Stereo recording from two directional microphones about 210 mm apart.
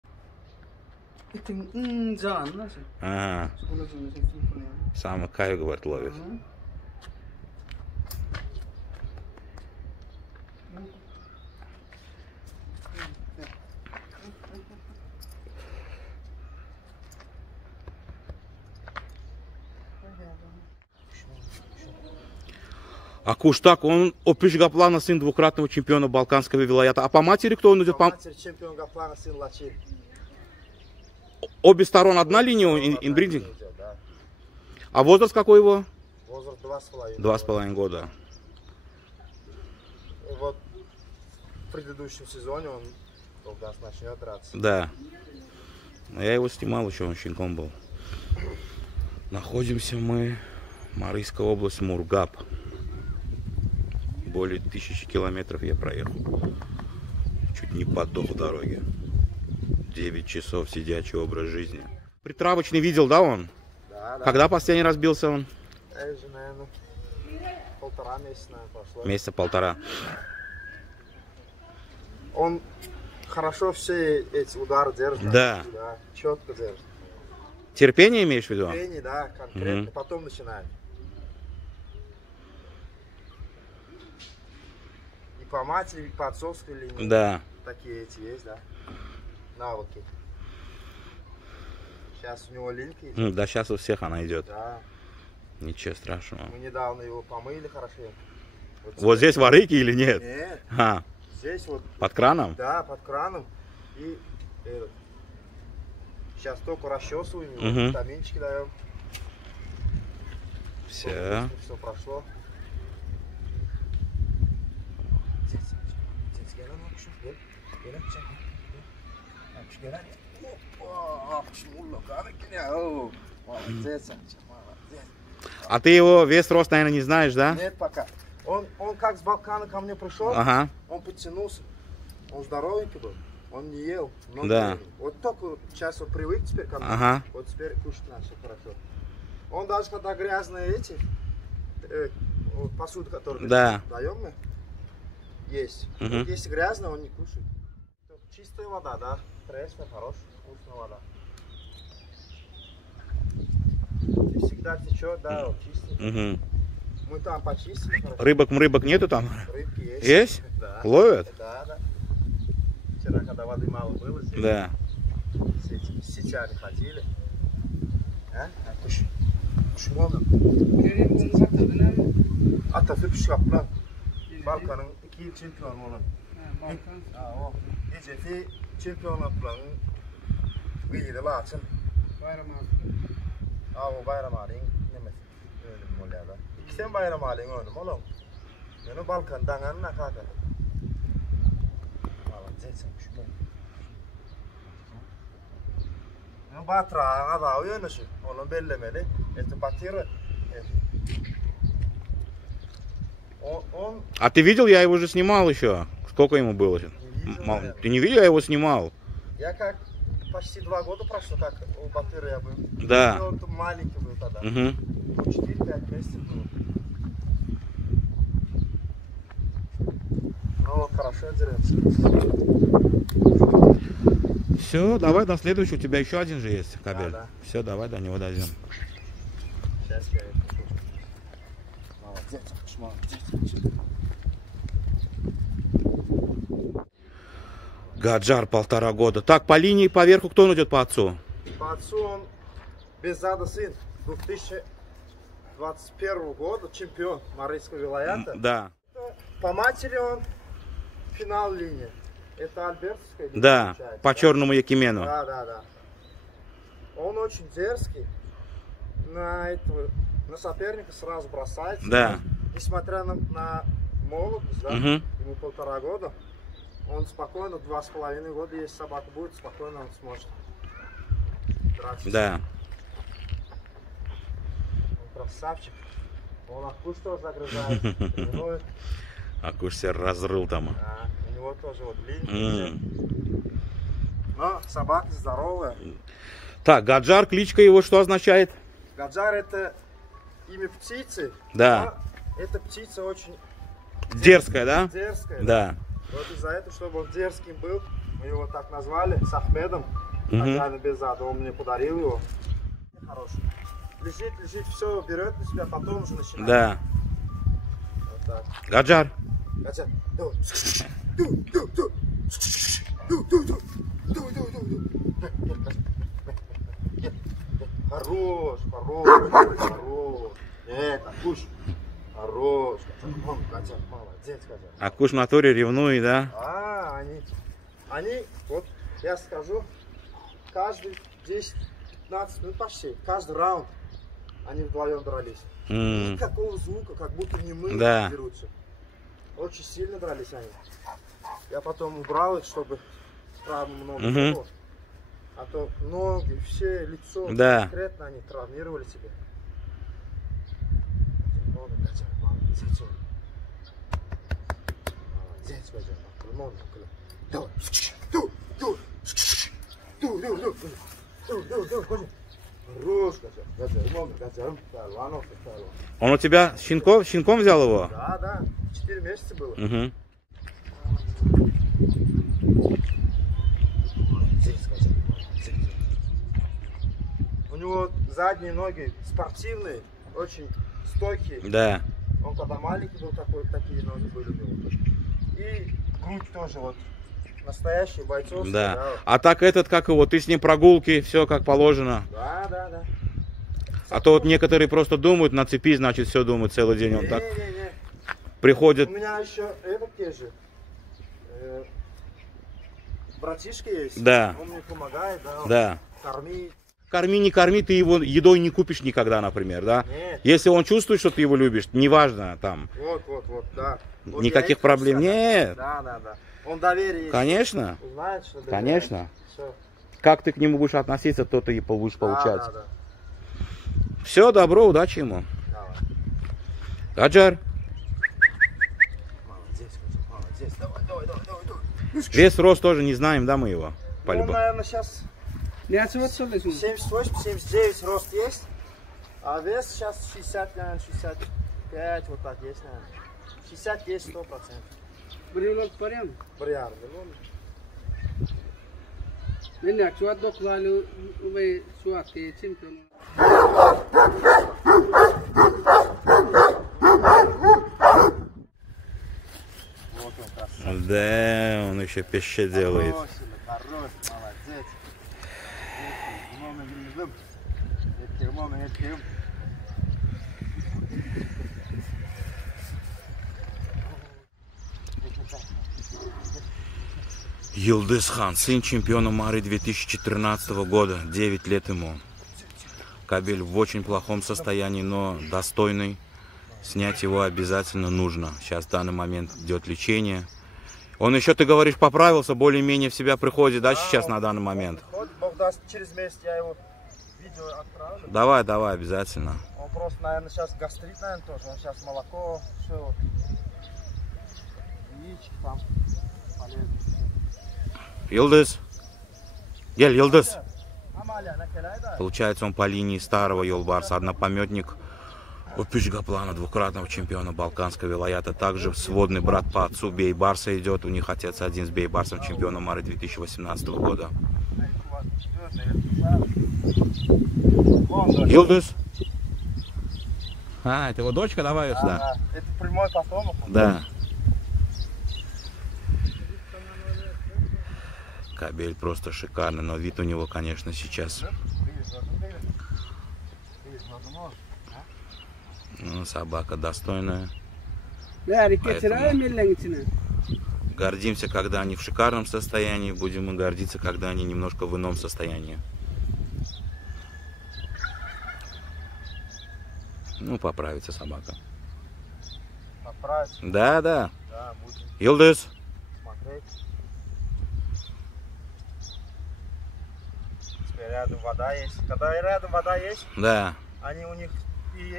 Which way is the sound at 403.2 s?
10° right (ahead or behind).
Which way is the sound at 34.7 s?
Centre (ahead or behind).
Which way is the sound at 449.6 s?
55° left (ahead or behind).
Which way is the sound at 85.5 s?
5° left (ahead or behind).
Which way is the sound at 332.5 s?
25° right (ahead or behind).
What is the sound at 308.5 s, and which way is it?
Speech, 5° left (ahead or behind).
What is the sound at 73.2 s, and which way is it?
Speech, centre (ahead or behind).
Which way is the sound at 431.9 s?
Centre (ahead or behind).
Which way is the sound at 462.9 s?
20° left (ahead or behind).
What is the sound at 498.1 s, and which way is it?
Speech, centre (ahead or behind).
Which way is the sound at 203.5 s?
Centre (ahead or behind).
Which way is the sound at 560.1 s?
Centre (ahead or behind).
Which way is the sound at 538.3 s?
Centre (ahead or behind).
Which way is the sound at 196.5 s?
Centre (ahead or behind).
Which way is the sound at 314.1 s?
Centre (ahead or behind).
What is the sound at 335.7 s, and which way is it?
Speech, centre (ahead or behind).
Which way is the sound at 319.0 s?
10° right (ahead or behind).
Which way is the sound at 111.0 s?
Centre (ahead or behind).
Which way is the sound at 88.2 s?
5° left (ahead or behind).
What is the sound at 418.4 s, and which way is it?
Speech, 10° left (ahead or behind).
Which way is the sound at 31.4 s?
5° left (ahead or behind).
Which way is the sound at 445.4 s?
55° left (ahead or behind).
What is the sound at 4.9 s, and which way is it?
Speech, 5° right (ahead or behind).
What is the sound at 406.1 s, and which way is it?
Speech, 15° right (ahead or behind).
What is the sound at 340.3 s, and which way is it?
Speech, centre (ahead or behind).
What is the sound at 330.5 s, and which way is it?
Speech, 10° right (ahead or behind).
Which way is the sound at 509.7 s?
Centre (ahead or behind).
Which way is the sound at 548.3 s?
55° right (ahead or behind).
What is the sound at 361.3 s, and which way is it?
Speech, 15° right (ahead or behind).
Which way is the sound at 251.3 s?
5° right (ahead or behind).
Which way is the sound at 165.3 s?
Centre (ahead or behind).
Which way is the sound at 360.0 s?
5° right (ahead or behind).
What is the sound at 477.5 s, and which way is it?
Speech, centre (ahead or behind).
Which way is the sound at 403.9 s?
Centre (ahead or behind).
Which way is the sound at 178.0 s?
5° left (ahead or behind).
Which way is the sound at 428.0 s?
Centre (ahead or behind).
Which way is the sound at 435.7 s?
50° left (ahead or behind).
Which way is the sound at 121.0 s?
5° left (ahead or behind).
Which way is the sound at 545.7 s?
Centre (ahead or behind).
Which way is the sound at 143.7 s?
Centre (ahead or behind).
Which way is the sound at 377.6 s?
Centre (ahead or behind).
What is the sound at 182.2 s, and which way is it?
Speech, 55° left (ahead or behind).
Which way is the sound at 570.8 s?
Centre (ahead or behind).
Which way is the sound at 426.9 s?
Centre (ahead or behind).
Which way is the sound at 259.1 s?
5° right (ahead or behind).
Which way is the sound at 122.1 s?
5° left (ahead or behind).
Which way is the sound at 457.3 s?
45° right (ahead or behind).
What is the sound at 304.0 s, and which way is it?
Speech, 15° right (ahead or behind).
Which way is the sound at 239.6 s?
Centre (ahead or behind).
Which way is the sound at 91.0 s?
Centre (ahead or behind).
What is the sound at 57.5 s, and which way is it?
Speech, centre (ahead or behind).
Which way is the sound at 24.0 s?
Centre (ahead or behind).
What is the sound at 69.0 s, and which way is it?
Speech, centre (ahead or behind).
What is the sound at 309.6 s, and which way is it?
Speech, 20° right (ahead or behind).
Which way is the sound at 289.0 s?
5° right (ahead or behind).